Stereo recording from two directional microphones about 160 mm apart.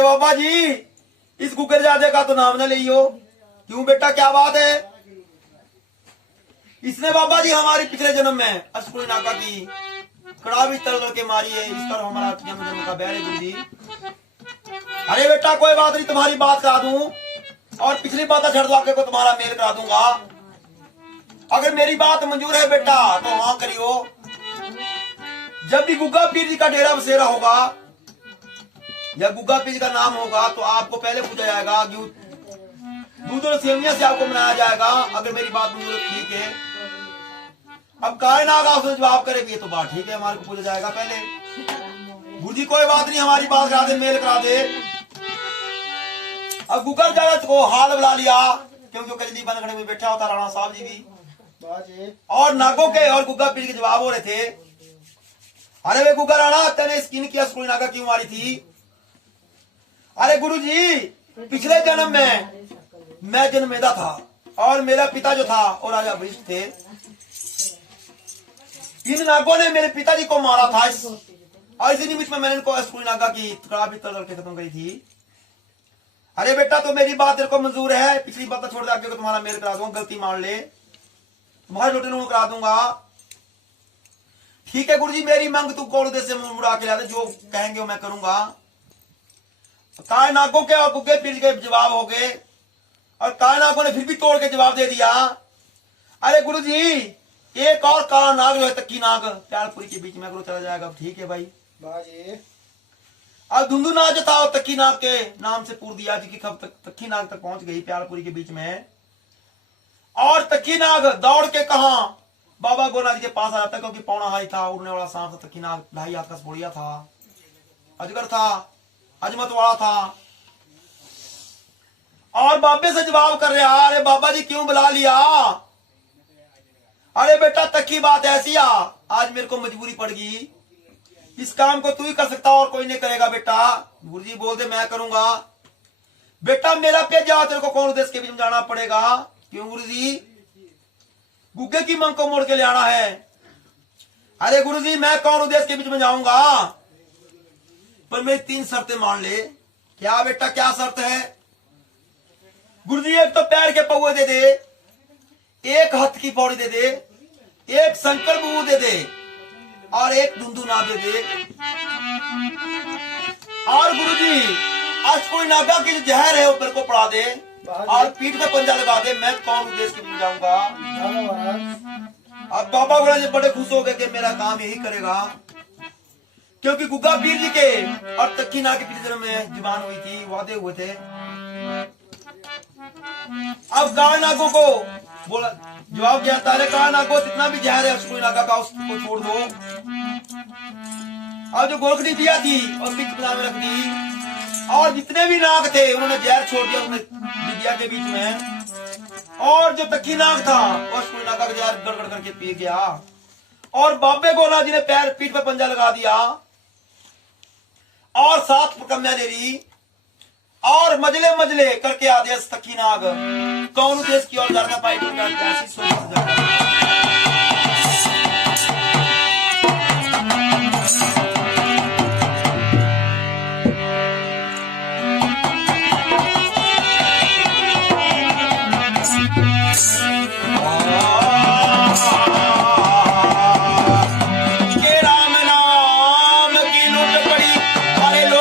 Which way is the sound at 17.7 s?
15° left (ahead or behind).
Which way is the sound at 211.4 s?
15° left (ahead or behind).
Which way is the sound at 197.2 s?
Centre (ahead or behind).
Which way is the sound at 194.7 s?
15° left (ahead or behind).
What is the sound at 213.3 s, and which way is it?
Music, 5° left (ahead or behind).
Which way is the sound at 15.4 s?
15° left (ahead or behind).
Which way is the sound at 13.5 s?
Centre (ahead or behind).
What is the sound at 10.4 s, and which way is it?
Speech, 15° left (ahead or behind).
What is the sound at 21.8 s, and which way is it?
Speech, 15° left (ahead or behind).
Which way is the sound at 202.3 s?
15° left (ahead or behind).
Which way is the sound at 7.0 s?
20° left (ahead or behind).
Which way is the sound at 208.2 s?
15° left (ahead or behind).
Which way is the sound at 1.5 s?
10° left (ahead or behind).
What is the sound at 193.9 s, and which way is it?
Music, centre (ahead or behind).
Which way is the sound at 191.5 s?
15° left (ahead or behind).